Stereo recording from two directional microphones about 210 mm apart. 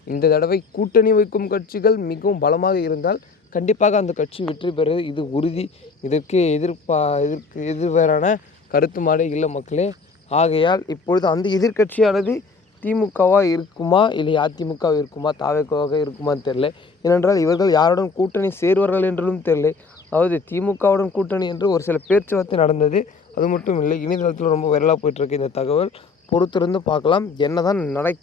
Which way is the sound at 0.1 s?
45° left (ahead or behind).